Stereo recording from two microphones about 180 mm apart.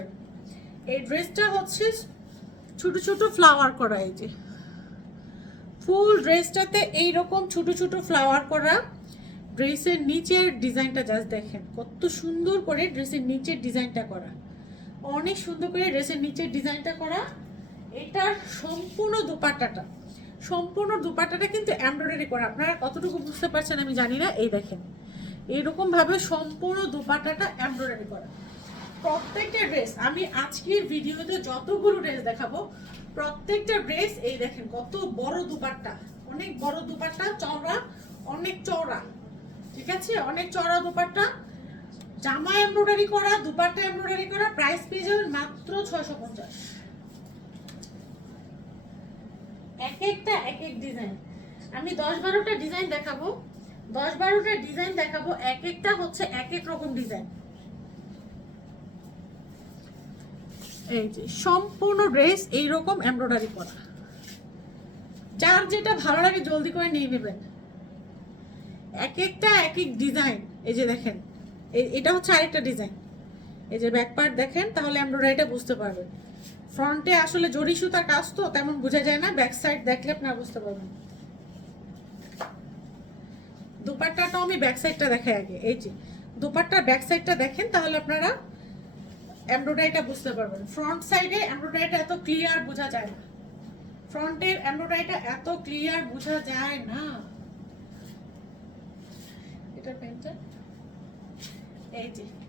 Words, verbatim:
এই ড্রেসটা হচ্ছে ছোট ছোট ফ্লাওয়ার করা, এই যে ফুল ড্রেসটাতে এইরকম ছোট ছোট ফ্লাওয়ার করা। ড্রেসের নিচের ডিজাইনটা জাস্ট দেখেন কত সুন্দর করে ড্রেসের নিচের ডিজাইনটা করা, অনেক সুন্দর করে ড্রেসের নিচের ডিজাইনটা করা। এটার সম্পূর্ণ দুপাট্টাটা সম্পূর্ণ দুপাট্টাটা কিন্তু এমব্রয়ডারি করা, আপনারা কতটুকু বুঝতে পারছেন আমি জানি না। এই দেখেন এইরকম ভাবে সম্পূর্ণ দুপাট্টাটা এমব্রয়ডারি করা। প্রত্যেকটা ড্রেস আমি আজকের ভিডিওতে যতগুলো ড্রেস দেখাবো প্রত্যেকটা ড্রেস এই দেখেন কত বড় দুপাট্টা, অনেক বড় দুপাট্টা, চওড়া, অনেক চওড়া, ঠিক আছে, অনেক চওড়া দুপাট্টা, জামা এমব্রয়ডারি করা, দুপাট্টা এমব্রয়ডারি করা। প্রাইস পেয়ে যাবেন মাত্র ছয়শো পঞ্চাশ। এক একটা এক এক ডিজাইন, আমি দশ বারোটা ডিজাইন দেখাবো, দশ বারোটা ডিজাইন দেখাবো, এক একটা হচ্ছে এক এক রকম ডিজাইন। এই যে সম্পূর্ণ ড্রেস এইরকম এমব্রয়ডারি করা, যার যেটা ভালো লাগে জলদি করে নিয়ে নেবেন। এক একটা এক এক ডিজাইন। এই যে দেখেন এটা হচ্ছে আরেকটা ডিজাইন, এই যে ব্যাক পার্ট দেখেন, তাহলে এমব্রয়ডারিটা বুঝতে পারবেন। ফ্রন্টে আসলে জরি সুতার কাজ তো তেমন বোঝা যায় না, ব্যাক সাইড দেখলে আপনারা বুঝতে পারবেন। দুপাট্টাটাও আমি ব্যাক সাইডটা দেখাই আগে, এই যে দুপাট্টার ব্যাক সাইডটা দেখেন, তাহলে আপনারা এমব্রয়ডারিটা বুঝতে পারবেন। ফ্রন্ট সাইডে এমব্রয়ডারিটা এত ক্লিয়ার বোঝা যায় না, ফ্রন্টের এমব্রয়ডারিটা এত ক্লিয়ার বোঝা যায় না। এটা প্যান্টটা এই যে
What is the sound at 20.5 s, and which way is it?
A woman's voice, 20° left (ahead or behind).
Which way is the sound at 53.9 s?
15° left (ahead or behind).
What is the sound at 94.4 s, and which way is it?
A woman's voice, 15° left (ahead or behind).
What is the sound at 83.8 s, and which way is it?
A woman's voice, 20° left (ahead or behind).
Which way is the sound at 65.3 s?
20° left (ahead or behind).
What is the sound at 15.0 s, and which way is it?
A woman's voice, 20° left (ahead or behind).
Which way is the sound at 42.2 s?
15° left (ahead or behind).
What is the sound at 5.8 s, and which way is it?
A woman's voice, 20° left (ahead or behind).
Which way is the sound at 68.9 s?
20° left (ahead or behind).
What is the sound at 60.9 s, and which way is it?
A woman's voice, 20° left (ahead or behind).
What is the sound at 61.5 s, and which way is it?
Speech, 20° left (ahead or behind).